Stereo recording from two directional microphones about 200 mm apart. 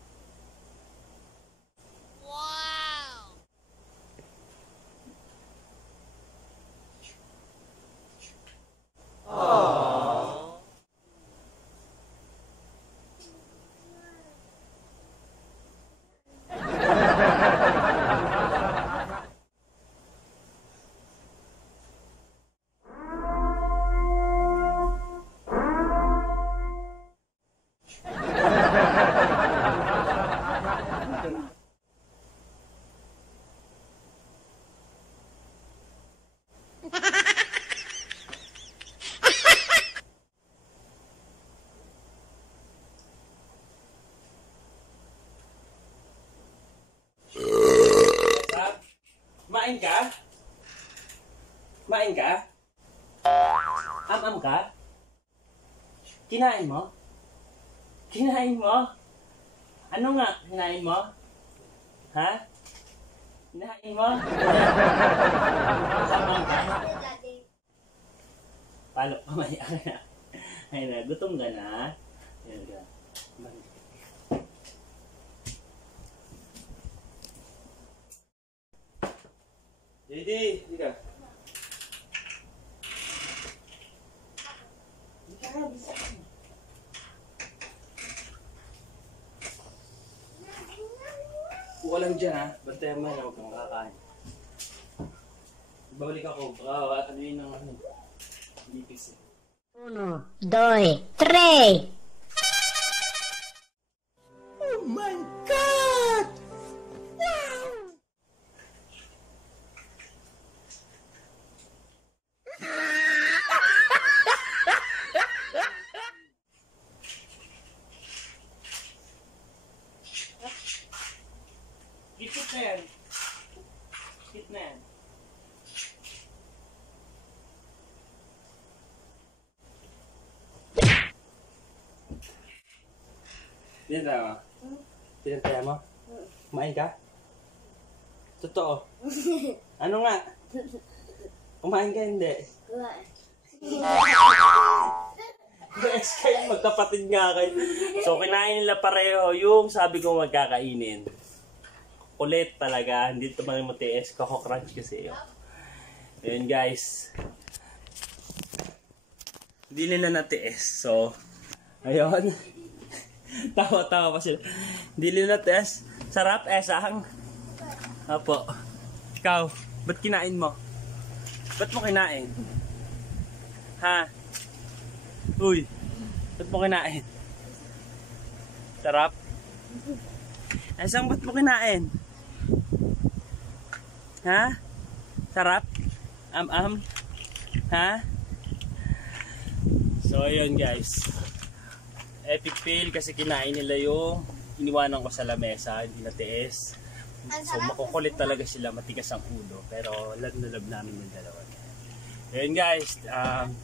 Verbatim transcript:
Wow! Aww. Main kah? Main kah? Am-am kah? Kinain mo? Kinain mo? Ano nga kinain mo? Ha? Kinain mo? Am-am kah? Palo, mamaya ka na. Ayun na, gutom ka na. Ayun ka. Didi, dika. Dika, bisa. Kuha lang dyan ha. Bantayan mo na, huwag kang makakain. Bawalik ako, baka kanuin ng ano. Lipis eh. Uno, doi, tre! Oh my God! Wow! Gipit na yan. Gipit na yan. Pinantaya mo? Pinantaya mo? Kumain ka? Totoo? Ano nga? Kumain ka hindi? Kumain. Yes, kayo magkapatid nga kayo. So kinain nila pareho yung sabi ko magkakainin. Kulit talaga. Hindi ito mga matiis. Coco Crunch kasi yun. Ayun guys. Hindi nila natiis. So, ayun. Tawa-tawa pa sila. Hindi nila natiis. Sarap eh, sahang. Apo. Ikaw, ba't kinain mo? Ba't mo kinain? Ha? Uy, ba't mo kinain? Sarap? Esang, ba't mo kinain? Ha? Sarap? Am-am? Ha? So, ayun guys. Epic fail kasi kinain nila yung iniwanan ko sa lamesa, hindi natiis. So, makukulit talaga sila, matigas ang ulo. Pero, love na love namin yung dalawa. Ayun guys, um,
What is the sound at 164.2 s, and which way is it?
Speech, 30° left (ahead or behind).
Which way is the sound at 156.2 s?
15° left (ahead or behind).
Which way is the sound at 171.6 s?
10° left (ahead or behind).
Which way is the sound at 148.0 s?
10° left (ahead or behind).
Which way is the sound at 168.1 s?
10° left (ahead or behind).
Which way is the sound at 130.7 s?
Centre (ahead or behind).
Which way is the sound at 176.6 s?
Centre (ahead or behind).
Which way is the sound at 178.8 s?
Centre (ahead or behind).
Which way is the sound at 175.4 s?
10° left (ahead or behind).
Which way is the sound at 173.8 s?
5° left (ahead or behind).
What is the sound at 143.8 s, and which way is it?
Boing, centre (ahead or behind).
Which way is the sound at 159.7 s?
15° left (ahead or behind).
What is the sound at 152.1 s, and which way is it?
A man's voice, 10° left (ahead or behind).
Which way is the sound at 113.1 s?
Centre (ahead or behind).